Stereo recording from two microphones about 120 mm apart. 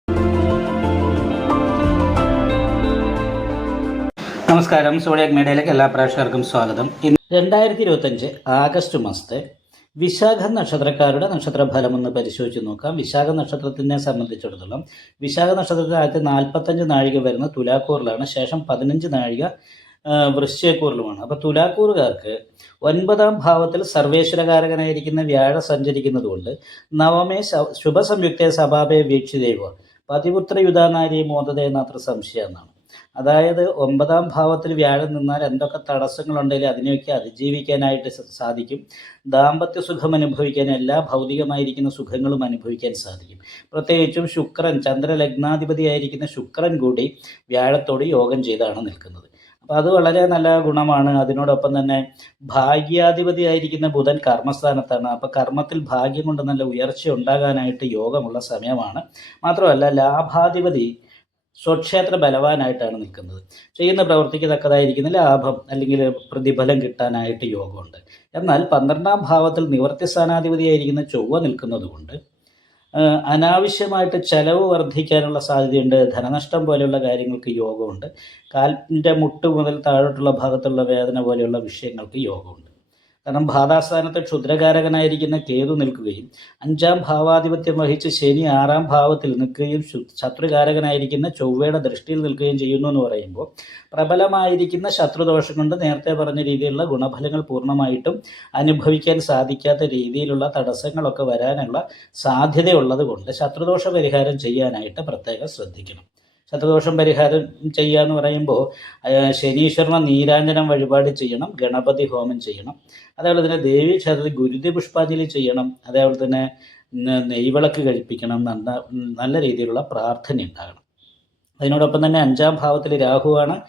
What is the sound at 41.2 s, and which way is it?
A man's voice, 35° left (ahead or behind).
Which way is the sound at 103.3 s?
35° left (ahead or behind).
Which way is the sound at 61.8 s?
40° left (ahead or behind).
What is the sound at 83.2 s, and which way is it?
Speech, 30° left (ahead or behind).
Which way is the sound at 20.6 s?
30° left (ahead or behind).